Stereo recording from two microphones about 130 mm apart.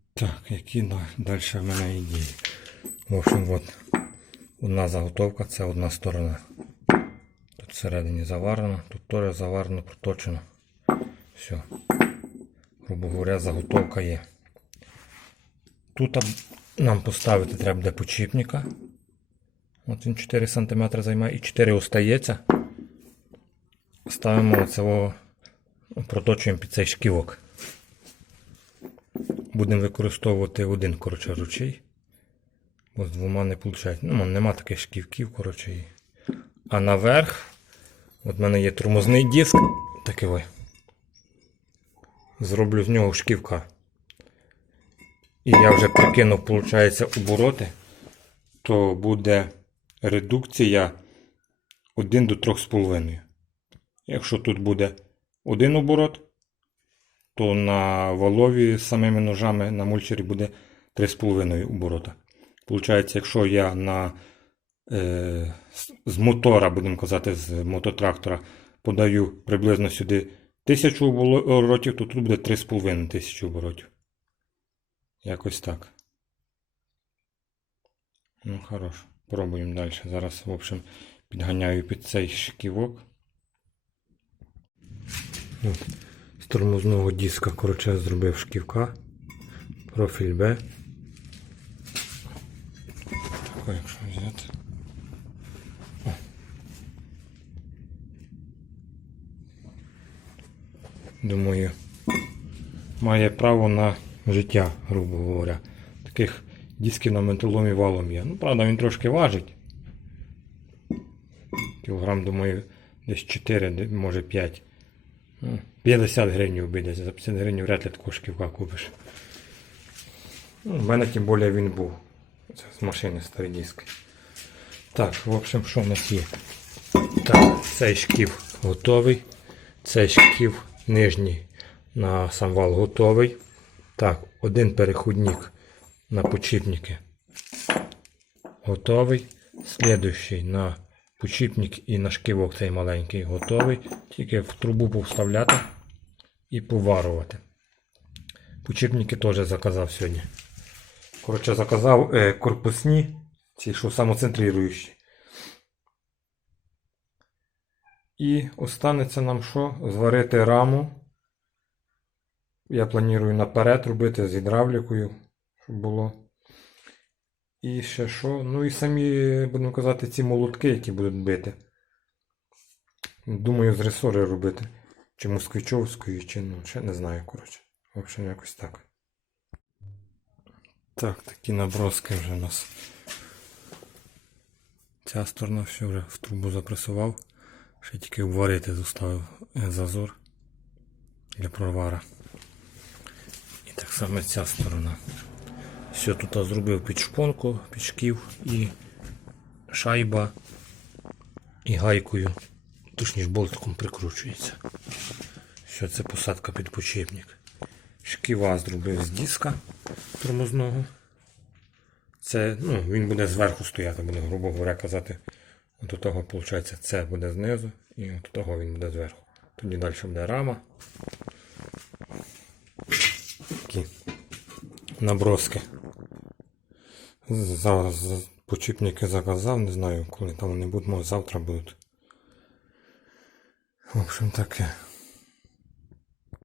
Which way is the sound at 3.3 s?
25° right (ahead or behind).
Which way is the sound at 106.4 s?
15° right (ahead or behind).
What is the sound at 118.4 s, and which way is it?
Speech, 5° right (ahead or behind).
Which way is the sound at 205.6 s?
20° right (ahead or behind).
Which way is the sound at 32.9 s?
5° right (ahead or behind).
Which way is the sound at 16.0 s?
5° right (ahead or behind).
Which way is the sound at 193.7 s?
5° right (ahead or behind).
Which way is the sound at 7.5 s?
5° right (ahead or behind).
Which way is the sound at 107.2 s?
5° right (ahead or behind).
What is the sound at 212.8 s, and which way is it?
Speech, centre (ahead or behind).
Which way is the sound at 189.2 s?
Centre (ahead or behind).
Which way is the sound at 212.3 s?
Centre (ahead or behind).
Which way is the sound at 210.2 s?
Centre (ahead or behind).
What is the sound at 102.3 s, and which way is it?
Speech, centre (ahead or behind).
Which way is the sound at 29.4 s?
10° right (ahead or behind).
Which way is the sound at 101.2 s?
35° right (ahead or behind).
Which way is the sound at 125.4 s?
Centre (ahead or behind).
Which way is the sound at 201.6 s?
25° right (ahead or behind).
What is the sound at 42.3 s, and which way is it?
Speech, 10° right (ahead or behind).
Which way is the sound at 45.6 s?
5° right (ahead or behind).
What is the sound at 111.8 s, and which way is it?
A man's voice, 5° right (ahead or behind).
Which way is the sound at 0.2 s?
5° right (ahead or behind).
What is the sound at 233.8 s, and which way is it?
Speech, centre (ahead or behind).